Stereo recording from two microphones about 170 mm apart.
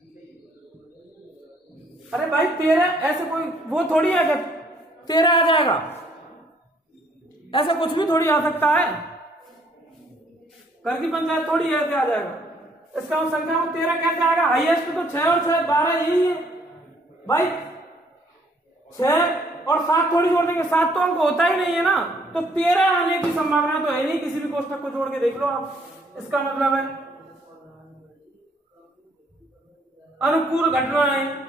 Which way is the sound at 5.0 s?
25° left (ahead or behind).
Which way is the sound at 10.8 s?
Centre (ahead or behind).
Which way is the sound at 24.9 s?
5° left (ahead or behind).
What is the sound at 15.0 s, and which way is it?
Speech, 10° left (ahead or behind).